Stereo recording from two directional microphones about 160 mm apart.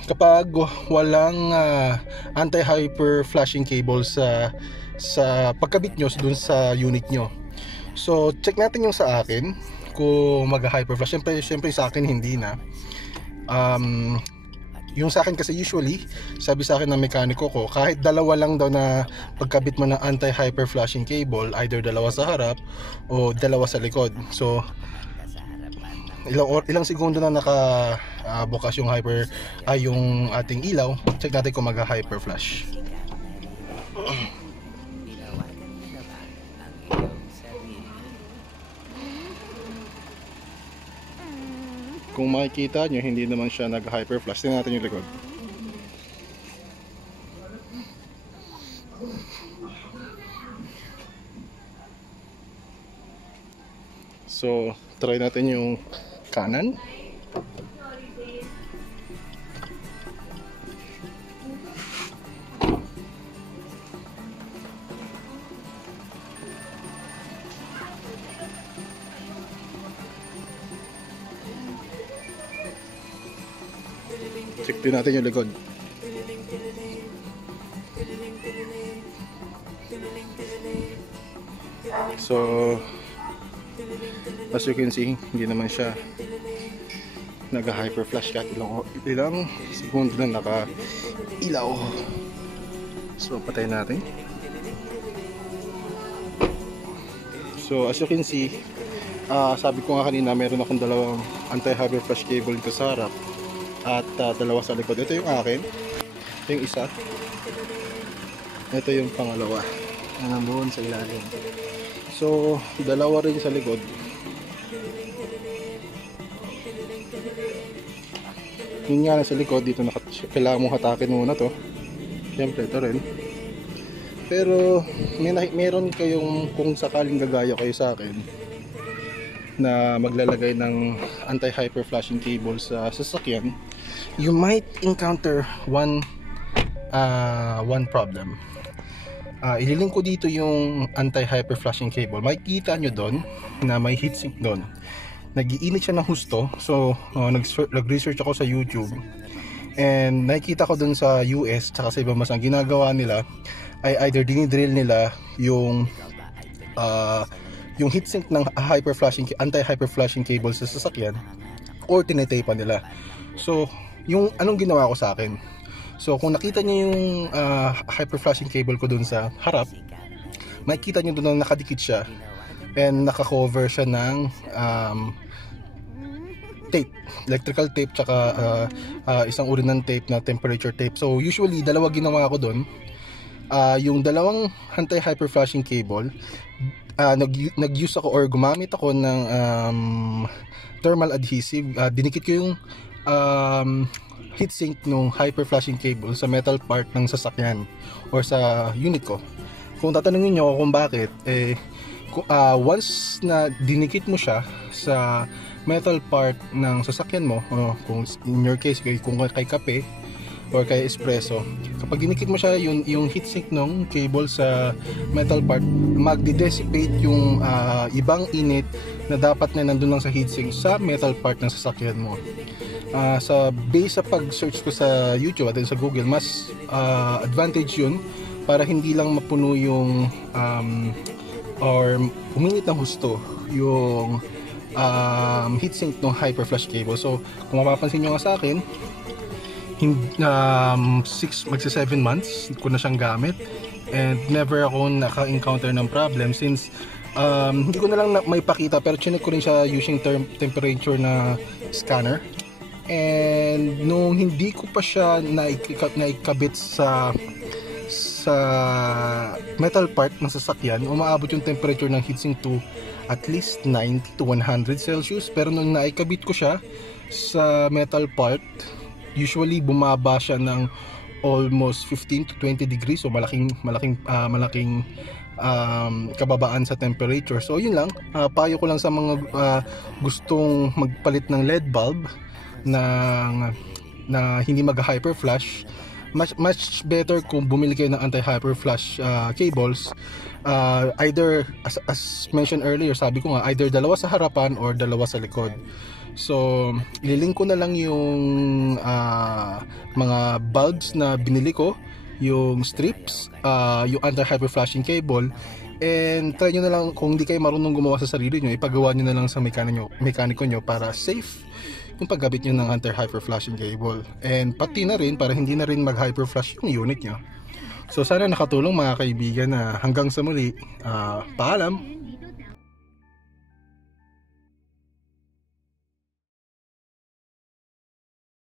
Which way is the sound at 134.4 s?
5° left (ahead or behind).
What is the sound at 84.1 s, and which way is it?
Speech, 10° left (ahead or behind).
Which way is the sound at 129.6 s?
45° left (ahead or behind).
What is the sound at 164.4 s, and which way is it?
Speech, 20° left (ahead or behind).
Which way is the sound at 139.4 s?
15° left (ahead or behind).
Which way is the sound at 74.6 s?
20° left (ahead or behind).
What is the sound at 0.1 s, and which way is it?
Speech, 40° left (ahead or behind).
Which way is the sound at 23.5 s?
30° left (ahead or behind).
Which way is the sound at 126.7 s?
15° left (ahead or behind).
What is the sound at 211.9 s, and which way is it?
Speech, 30° left (ahead or behind).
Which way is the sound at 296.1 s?
35° left (ahead or behind).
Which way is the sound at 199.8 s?
20° left (ahead or behind).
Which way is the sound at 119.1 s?
15° left (ahead or behind).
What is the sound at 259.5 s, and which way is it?
Speech, 20° left (ahead or behind).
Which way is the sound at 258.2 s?
20° left (ahead or behind).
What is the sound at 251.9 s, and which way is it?
Speech, 20° left (ahead or behind).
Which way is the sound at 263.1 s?
15° left (ahead or behind).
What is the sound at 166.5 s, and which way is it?
Speech, 15° left (ahead or behind).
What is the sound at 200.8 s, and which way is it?
Speech, 25° left (ahead or behind).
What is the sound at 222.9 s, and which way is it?
Speech, 30° left (ahead or behind).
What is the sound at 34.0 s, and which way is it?
Throat clearing, 35° left (ahead or behind).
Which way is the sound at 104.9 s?
25° left (ahead or behind).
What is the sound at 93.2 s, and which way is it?
Speech, 20° left (ahead or behind).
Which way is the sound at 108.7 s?
10° right (ahead or behind).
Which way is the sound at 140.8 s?
10° left (ahead or behind).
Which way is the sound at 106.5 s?
5° right (ahead or behind).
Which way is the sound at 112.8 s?
5° right (ahead or behind).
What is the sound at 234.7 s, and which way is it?
Speech, 30° left (ahead or behind).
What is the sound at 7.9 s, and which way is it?
Speech, 35° left (ahead or behind).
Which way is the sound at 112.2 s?
15° left (ahead or behind).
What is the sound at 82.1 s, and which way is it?
Mantra, 15° left (ahead or behind).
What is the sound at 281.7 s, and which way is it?
Speech, 20° left (ahead or behind).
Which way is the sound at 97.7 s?
15° left (ahead or behind).